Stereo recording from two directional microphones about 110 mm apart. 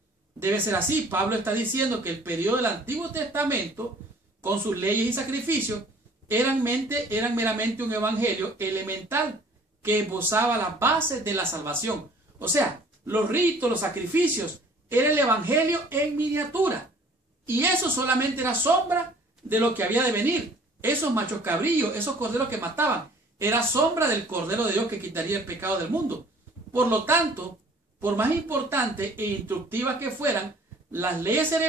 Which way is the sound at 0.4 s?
20° right (ahead or behind).